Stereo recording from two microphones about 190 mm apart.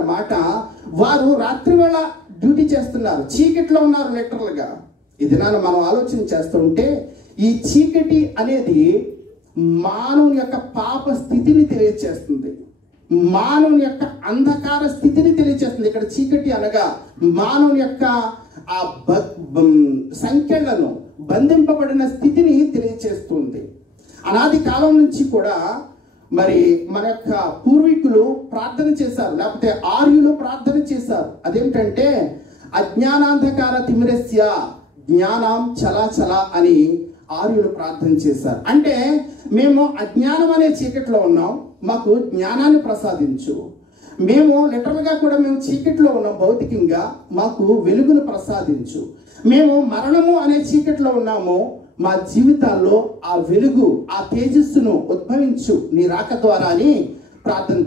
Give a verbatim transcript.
మాట, వారు రాత్రి వేళ డ్యూటీ చేస్తున్నారు, చీకటిలో ఉన్నారు లిటరల్గా. ఇది నాన్న మనం ఆలోచన చేస్తుంటే ఈ చీకటి అనేది మానవుని యొక్క పాప స్థితిని తెలియజేస్తుంది, మానవుని యొక్క అంధకార స్థితిని తెలియజేస్తుంది. ఇక్కడ చీకటి అనగా మానవుని యొక్క ఆ సంఖ్యలను బంధింపబడిన స్థితిని తెలియజేస్తుంది. అనాది కాలం నుంచి కూడా మరి మన యొక్క పూర్వీకులు ప్రార్థన చేశారు, లేకపోతే ఆర్యులు ప్రార్థన చేశారు. అదేంటంటే అజ్ఞానాంధకార తిమిరస్య జ్ఞానం చలాచల అని ఆర్యులు ప్రార్థన చేశారు. అంటే మేము అజ్ఞానం అనే చీకటిలో ఉన్నాం, మాకు జ్ఞానాన్ని ప్రసాదించు. మేము లిటరల్గా కూడా మేము చీకటిలో ఉన్నాం, భౌతికంగా మాకు వెలుగును ప్రసాదించు. మేము మరణము అనే చీకటిలో ఉన్నాము, మా జీవితాల్లో ఆ వెలుగు, ఆ తేజస్సును ఉద్భవించు నీ రాక ద్వారా అని ప్రార్థన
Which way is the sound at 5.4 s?
55° right (ahead or behind).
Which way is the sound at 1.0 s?
55° right (ahead or behind).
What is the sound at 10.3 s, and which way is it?
Speech, 55° right (ahead or behind).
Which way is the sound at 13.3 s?
55° right (ahead or behind).